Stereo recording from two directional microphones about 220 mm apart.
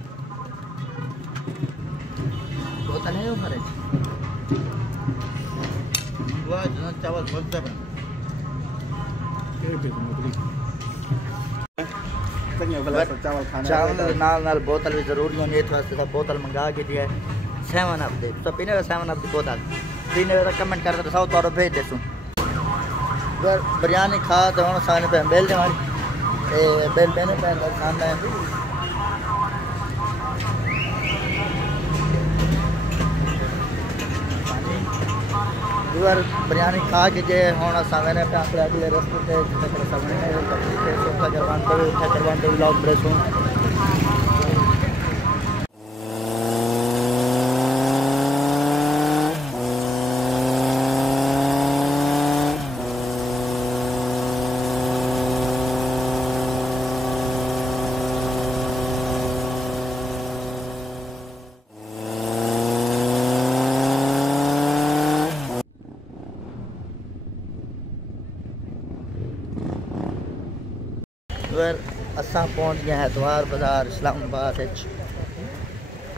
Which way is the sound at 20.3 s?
10° left (ahead or behind).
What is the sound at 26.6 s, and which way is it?
Speech, 15° right (ahead or behind).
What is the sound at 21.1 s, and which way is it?
Speech, 5° right (ahead or behind).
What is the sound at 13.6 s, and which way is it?
Speech, 10° right (ahead or behind).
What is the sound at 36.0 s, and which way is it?
Speech, 10° right (ahead or behind).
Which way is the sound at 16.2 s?
10° left (ahead or behind).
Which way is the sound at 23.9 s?
Centre (ahead or behind).